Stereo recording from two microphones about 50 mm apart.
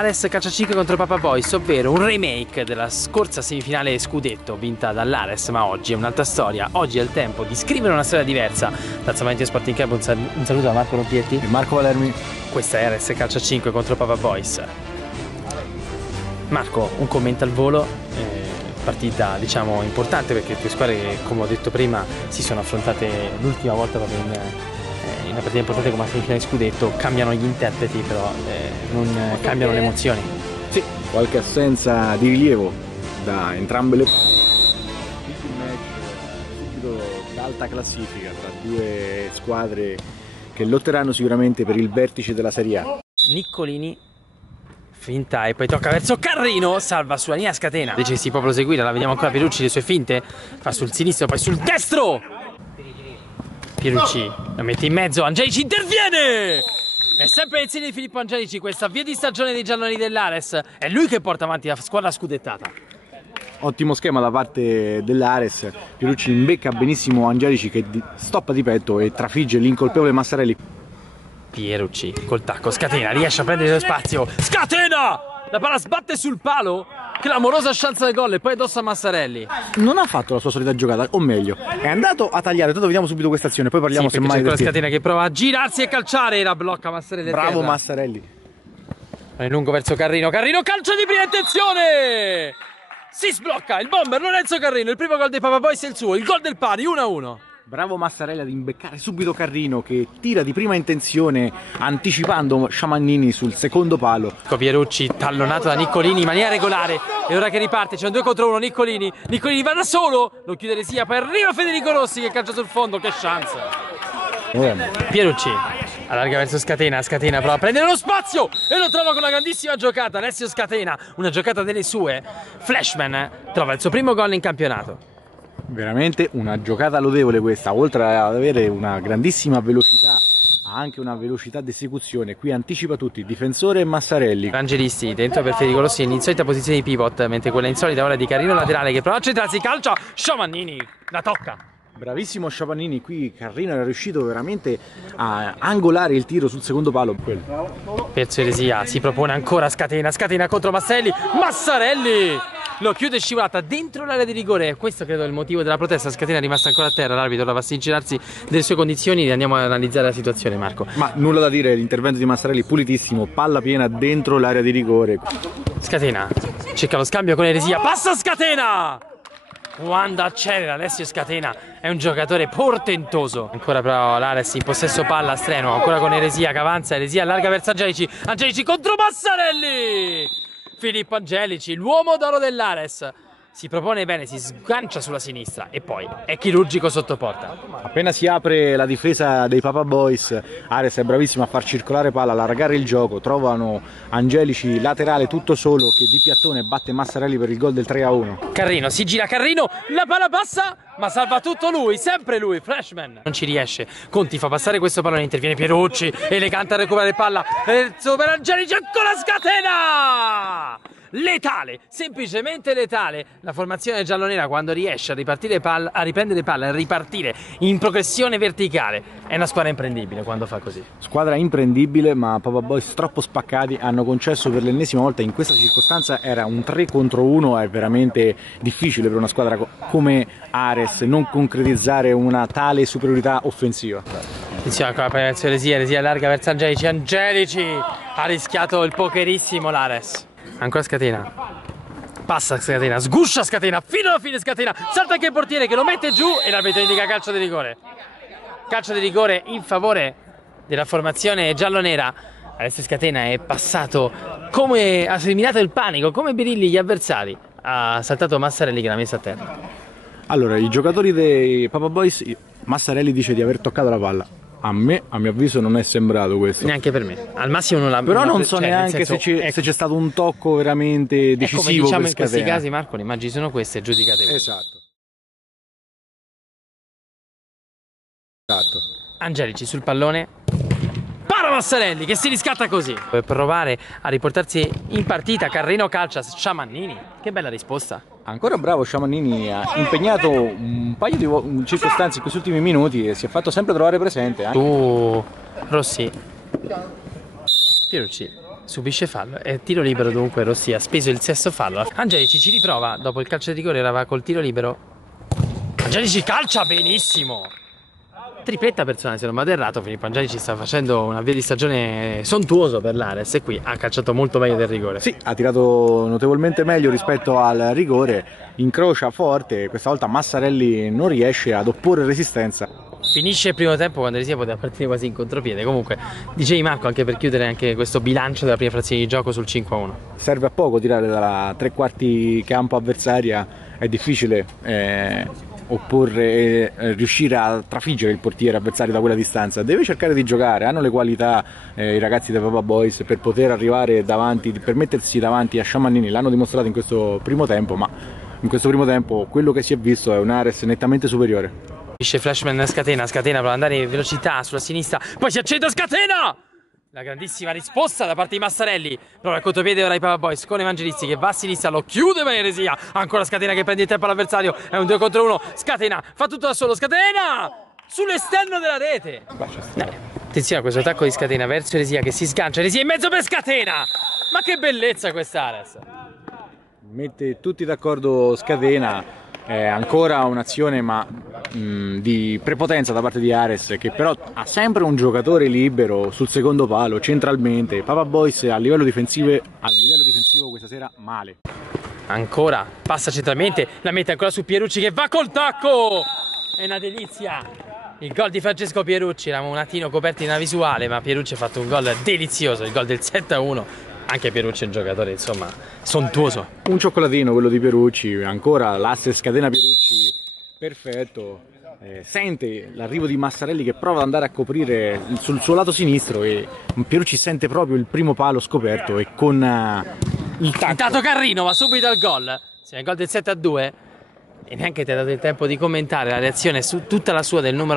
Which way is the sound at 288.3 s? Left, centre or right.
Centre.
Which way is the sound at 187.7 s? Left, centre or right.
Left.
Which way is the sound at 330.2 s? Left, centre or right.
Left.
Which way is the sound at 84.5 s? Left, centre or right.
Centre.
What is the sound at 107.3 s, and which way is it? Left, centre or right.
Speech, centre.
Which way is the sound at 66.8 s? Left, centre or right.
Left.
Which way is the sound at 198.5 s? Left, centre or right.
Centre.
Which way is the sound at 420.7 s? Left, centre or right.
Centre.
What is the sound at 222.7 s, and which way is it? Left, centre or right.
A man's voice, left.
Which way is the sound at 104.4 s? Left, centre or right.
Centre.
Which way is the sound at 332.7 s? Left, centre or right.
Left.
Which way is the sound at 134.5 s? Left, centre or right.
Centre.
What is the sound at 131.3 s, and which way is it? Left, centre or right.
Speech, left.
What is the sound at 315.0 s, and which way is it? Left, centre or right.
Speech, left.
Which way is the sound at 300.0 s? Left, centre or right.
Left.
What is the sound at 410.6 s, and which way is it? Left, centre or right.
Speech, left.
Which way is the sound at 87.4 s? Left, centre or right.
Left.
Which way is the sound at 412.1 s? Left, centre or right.
Left.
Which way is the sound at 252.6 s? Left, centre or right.
Left.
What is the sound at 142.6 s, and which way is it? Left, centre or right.
Speech, centre.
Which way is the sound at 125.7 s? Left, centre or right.
Centre.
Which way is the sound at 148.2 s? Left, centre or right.
Centre.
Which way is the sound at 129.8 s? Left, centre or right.
Left.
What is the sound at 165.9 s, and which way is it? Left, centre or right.
Speech, centre.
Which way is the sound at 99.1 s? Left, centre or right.
Left.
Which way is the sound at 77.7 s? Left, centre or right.
Left.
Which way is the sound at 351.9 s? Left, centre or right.
Centre.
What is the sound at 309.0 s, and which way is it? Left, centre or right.
Speech, left.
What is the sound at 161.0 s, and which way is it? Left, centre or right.
A man's voice, left.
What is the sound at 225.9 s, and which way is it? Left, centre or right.
A man's voice, left.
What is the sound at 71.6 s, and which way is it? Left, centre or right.
Speech, centre.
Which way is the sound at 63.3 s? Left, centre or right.
Left.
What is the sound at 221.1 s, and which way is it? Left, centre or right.
A man's voice, left.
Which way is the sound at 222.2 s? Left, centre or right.
Centre.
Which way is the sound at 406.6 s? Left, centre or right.
Left.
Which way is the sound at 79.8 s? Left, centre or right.
Left.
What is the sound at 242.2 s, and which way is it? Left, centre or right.
Speech, centre.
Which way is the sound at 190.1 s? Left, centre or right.
Left.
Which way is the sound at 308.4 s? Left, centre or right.
Centre.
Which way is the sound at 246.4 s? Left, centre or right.
Centre.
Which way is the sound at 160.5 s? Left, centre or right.
Centre.